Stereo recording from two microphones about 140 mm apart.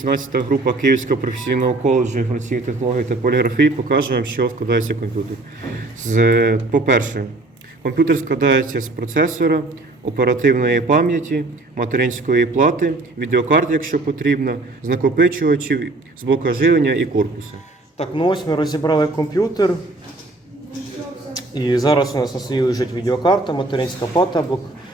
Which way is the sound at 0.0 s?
80° right.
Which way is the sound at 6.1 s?
70° right (ahead or behind).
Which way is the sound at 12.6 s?
70° right (ahead or behind).